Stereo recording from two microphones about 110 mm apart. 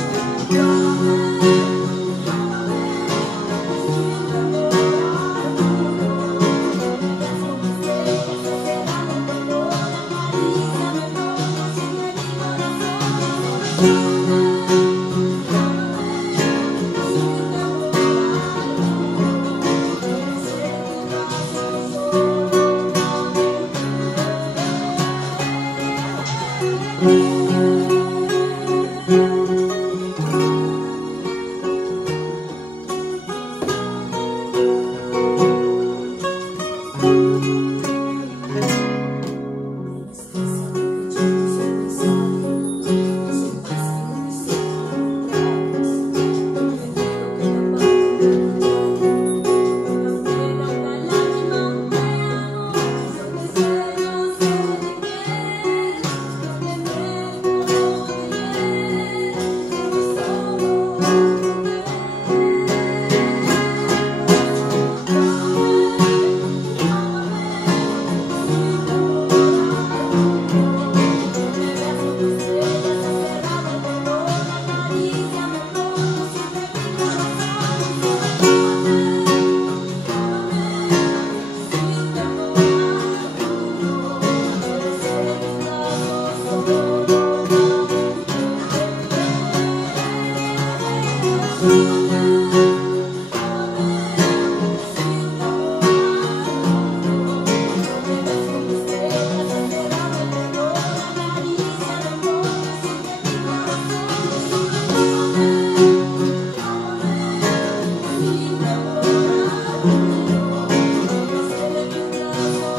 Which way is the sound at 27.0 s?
20° left (ahead or behind).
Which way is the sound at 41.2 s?
15° left (ahead or behind).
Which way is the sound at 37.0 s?
20° left (ahead or behind).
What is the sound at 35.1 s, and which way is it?
Music, 20° left (ahead or behind).